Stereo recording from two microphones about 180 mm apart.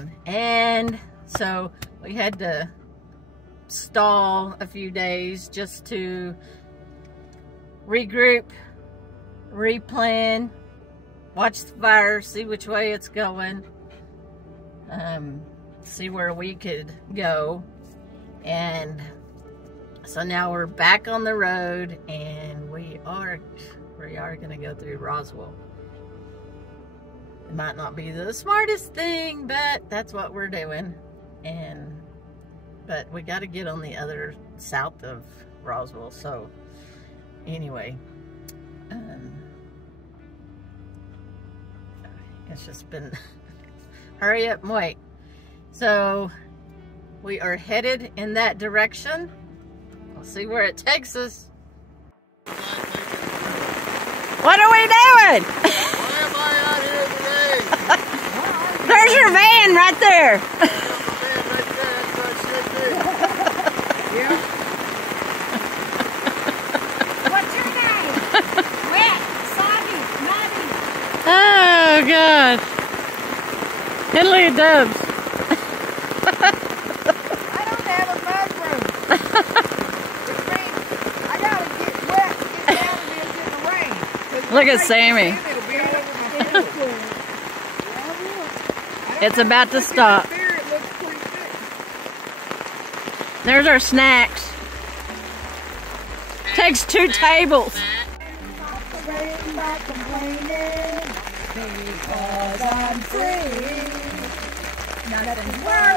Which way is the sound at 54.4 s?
5° right (ahead or behind).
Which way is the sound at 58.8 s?
5° right (ahead or behind).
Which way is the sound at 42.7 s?
5° left (ahead or behind).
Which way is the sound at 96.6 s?
Centre (ahead or behind).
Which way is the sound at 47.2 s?
5° left (ahead or behind).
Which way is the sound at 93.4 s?
10° right (ahead or behind).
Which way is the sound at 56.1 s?
20° right (ahead or behind).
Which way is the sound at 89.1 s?
5° right (ahead or behind).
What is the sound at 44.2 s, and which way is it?
Speech, 5° left (ahead or behind).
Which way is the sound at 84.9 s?
5° right (ahead or behind).